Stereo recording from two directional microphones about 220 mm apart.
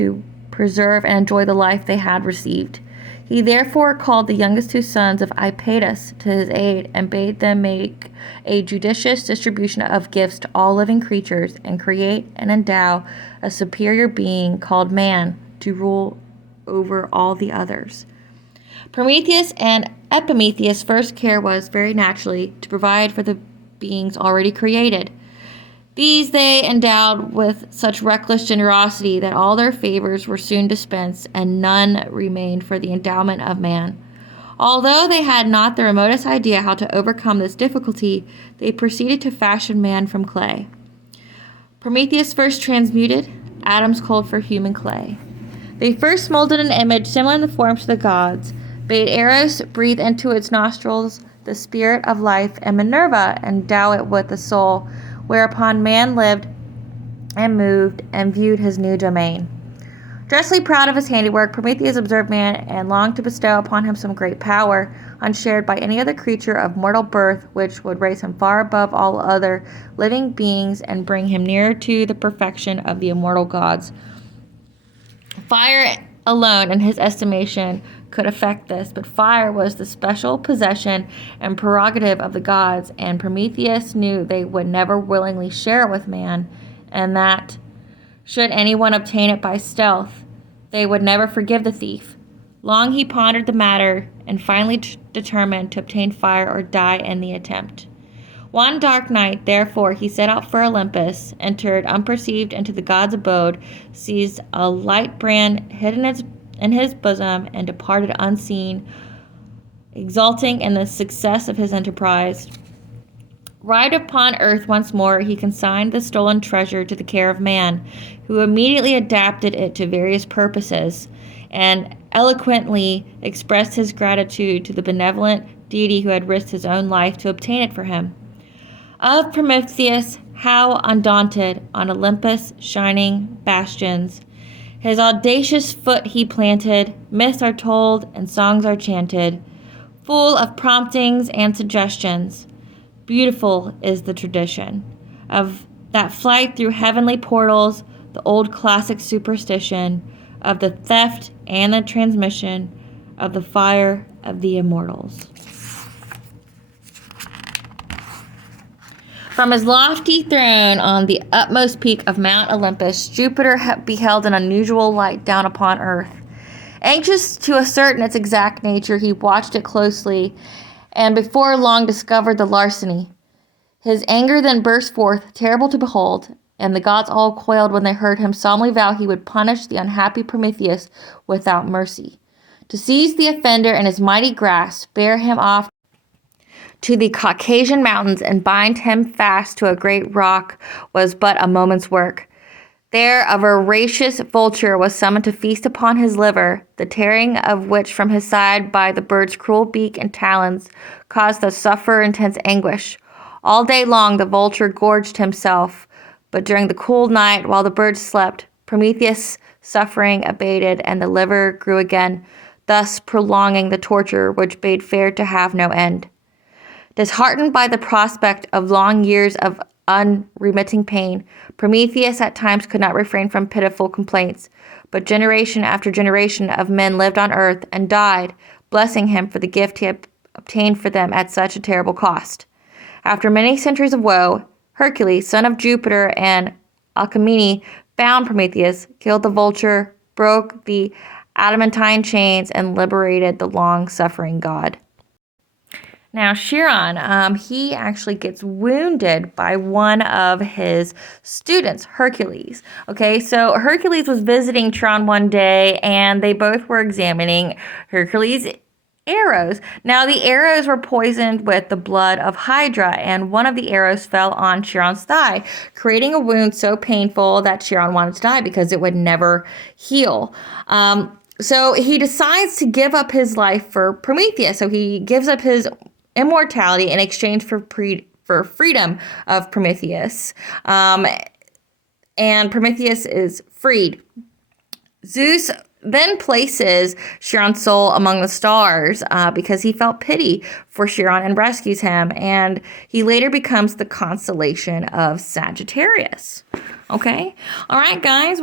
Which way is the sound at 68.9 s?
15° right (ahead or behind).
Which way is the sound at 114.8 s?
25° right (ahead or behind).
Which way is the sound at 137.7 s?
25° right (ahead or behind).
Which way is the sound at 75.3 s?
35° right (ahead or behind).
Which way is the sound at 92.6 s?
20° right (ahead or behind).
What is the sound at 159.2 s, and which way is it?
A woman's voice, 15° right (ahead or behind).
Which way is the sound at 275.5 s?
15° right (ahead or behind).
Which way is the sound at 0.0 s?
25° right (ahead or behind).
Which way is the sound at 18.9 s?
25° right (ahead or behind).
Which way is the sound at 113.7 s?
30° right (ahead or behind).